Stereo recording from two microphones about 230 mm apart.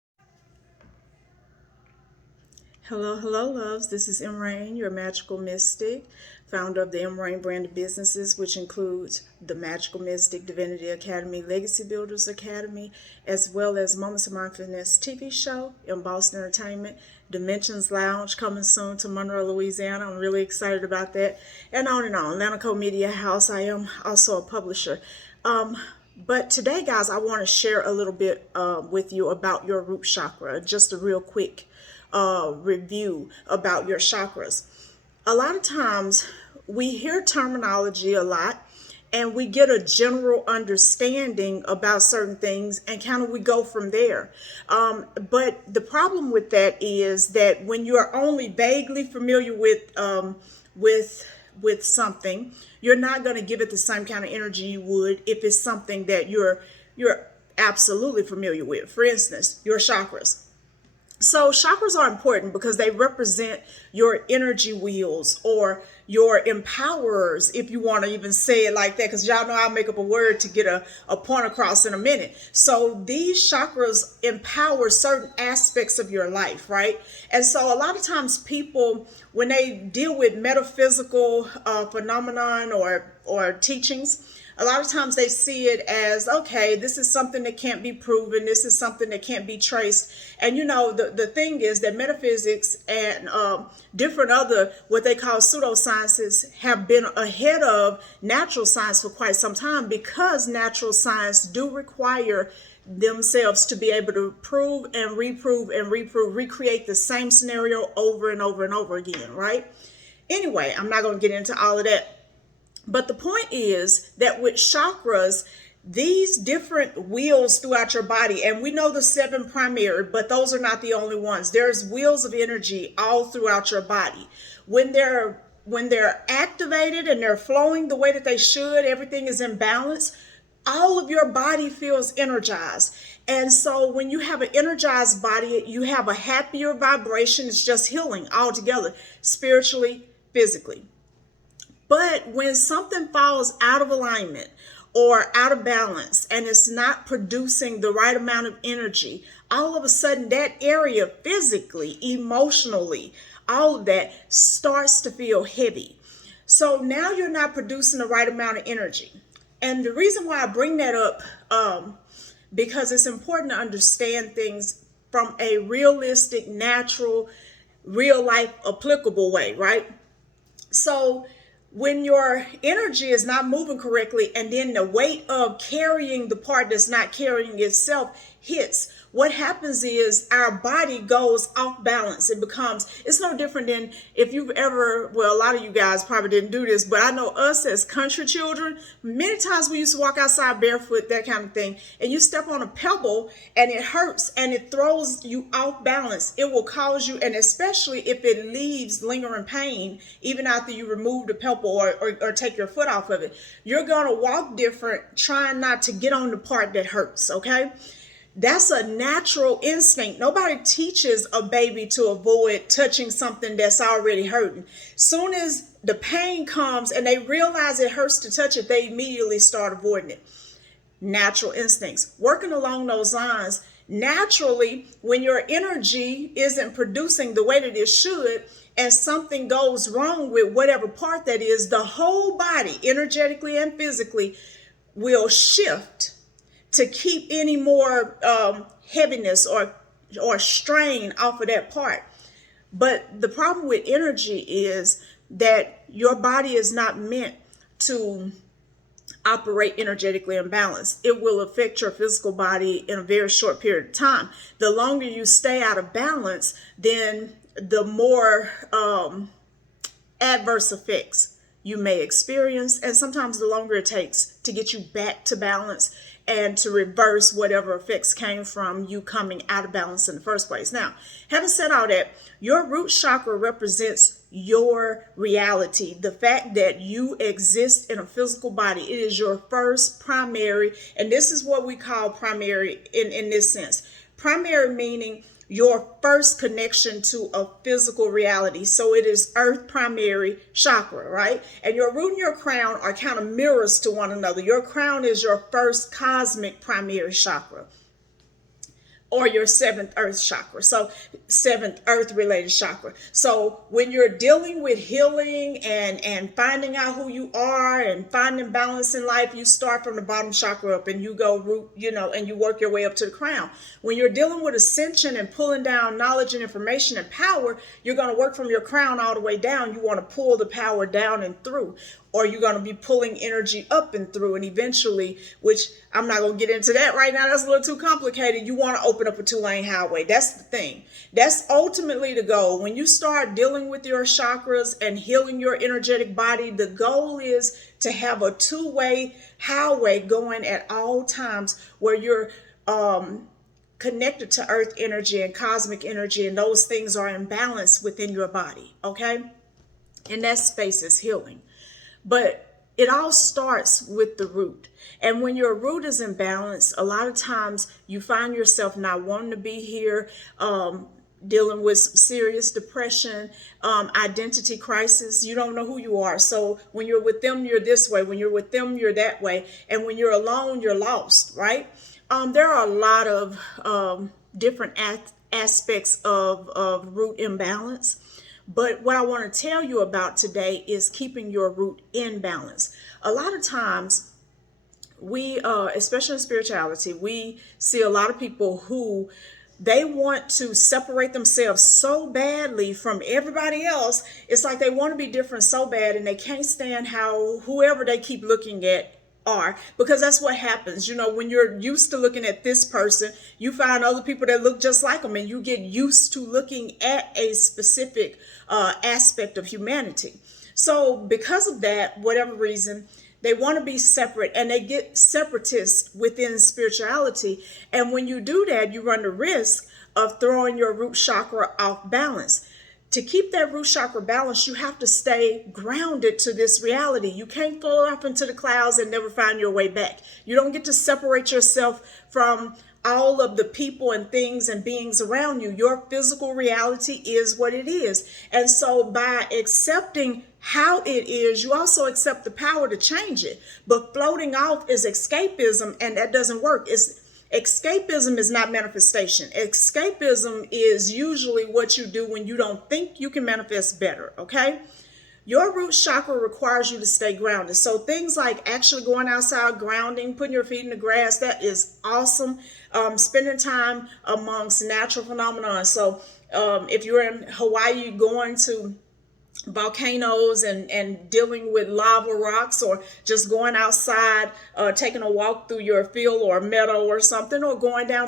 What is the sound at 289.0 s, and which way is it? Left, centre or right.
Speech, centre.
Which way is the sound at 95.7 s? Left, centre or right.
Centre.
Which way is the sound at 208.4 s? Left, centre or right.
Centre.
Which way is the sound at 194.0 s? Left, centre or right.
Centre.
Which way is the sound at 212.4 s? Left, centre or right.
Centre.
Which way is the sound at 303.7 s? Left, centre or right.
Centre.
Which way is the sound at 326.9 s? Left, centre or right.
Centre.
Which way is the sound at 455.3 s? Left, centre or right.
Centre.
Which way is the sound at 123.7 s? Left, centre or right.
Centre.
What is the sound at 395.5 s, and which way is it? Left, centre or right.
A woman's voice, right.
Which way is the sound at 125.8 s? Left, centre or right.
Centre.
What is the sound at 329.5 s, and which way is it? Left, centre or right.
Speech, left.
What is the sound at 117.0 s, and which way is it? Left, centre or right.
Speech, right.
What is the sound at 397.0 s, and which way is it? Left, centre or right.
Speech, centre.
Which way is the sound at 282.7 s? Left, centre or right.
Right.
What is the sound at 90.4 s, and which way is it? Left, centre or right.
Speech, centre.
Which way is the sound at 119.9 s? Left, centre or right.
Centre.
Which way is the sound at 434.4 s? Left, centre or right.
Centre.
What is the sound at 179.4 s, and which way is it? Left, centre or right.
Speech, centre.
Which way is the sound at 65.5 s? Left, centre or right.
Centre.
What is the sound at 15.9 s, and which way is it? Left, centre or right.
Speech, centre.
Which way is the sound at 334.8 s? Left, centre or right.
Centre.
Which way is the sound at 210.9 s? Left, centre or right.
Centre.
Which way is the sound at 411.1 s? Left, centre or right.
Centre.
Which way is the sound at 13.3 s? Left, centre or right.
Centre.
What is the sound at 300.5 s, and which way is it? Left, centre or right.
Speech, centre.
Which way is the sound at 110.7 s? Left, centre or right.
Centre.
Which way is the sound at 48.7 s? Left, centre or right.
Centre.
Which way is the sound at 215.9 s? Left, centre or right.
Centre.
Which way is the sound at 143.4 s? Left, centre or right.
Centre.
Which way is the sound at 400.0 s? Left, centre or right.
Centre.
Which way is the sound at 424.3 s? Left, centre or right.
Centre.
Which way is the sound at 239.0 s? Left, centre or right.
Centre.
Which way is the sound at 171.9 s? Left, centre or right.
Centre.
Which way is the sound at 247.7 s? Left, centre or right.
Centre.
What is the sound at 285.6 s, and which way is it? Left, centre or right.
A woman's voice, centre.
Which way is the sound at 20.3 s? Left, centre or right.
Centre.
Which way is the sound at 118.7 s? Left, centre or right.
Centre.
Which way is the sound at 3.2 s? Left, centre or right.
Centre.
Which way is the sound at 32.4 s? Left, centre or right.
Centre.